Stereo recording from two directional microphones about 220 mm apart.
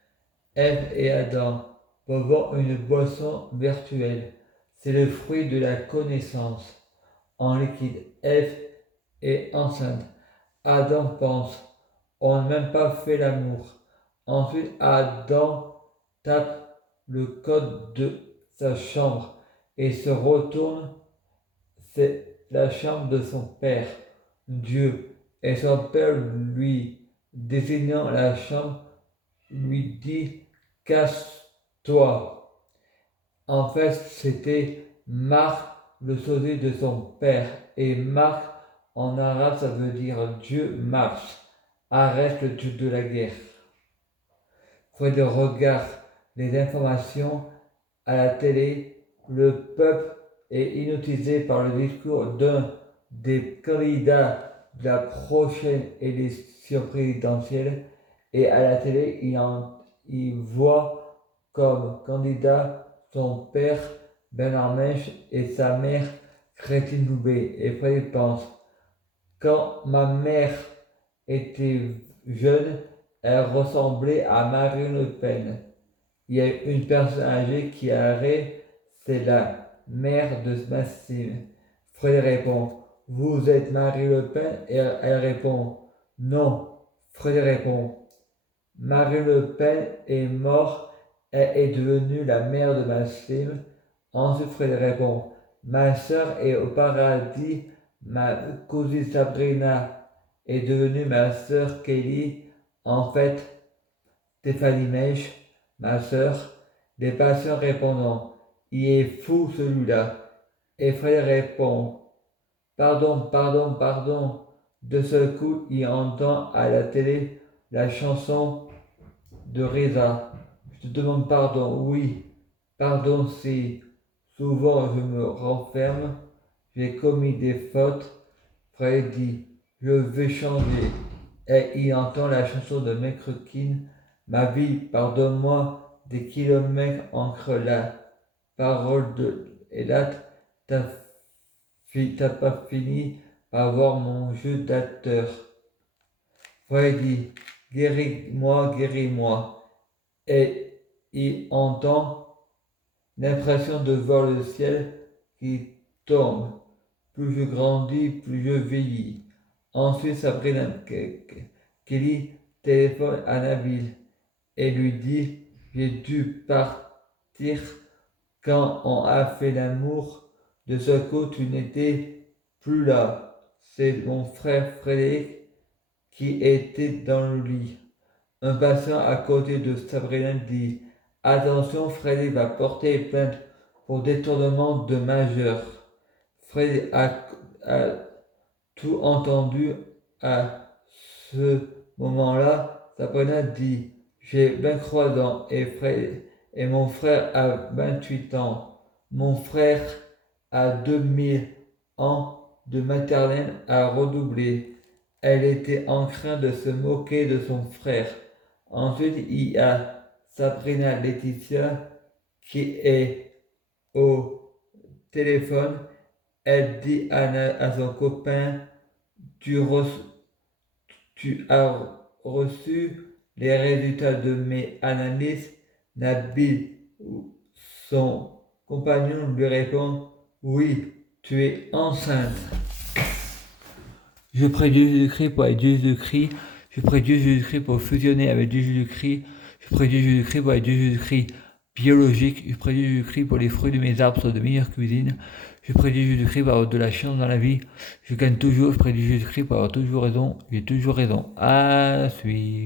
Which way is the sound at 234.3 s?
30° left (ahead or behind).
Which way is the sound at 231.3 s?
50° left (ahead or behind).